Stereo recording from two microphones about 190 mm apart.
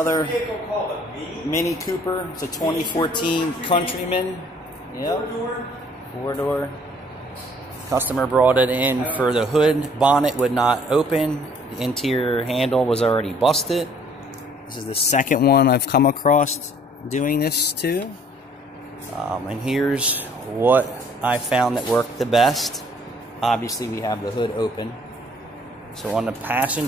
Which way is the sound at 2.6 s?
25° left (ahead or behind).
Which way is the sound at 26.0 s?
5° right (ahead or behind).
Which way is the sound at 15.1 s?
45° left (ahead or behind).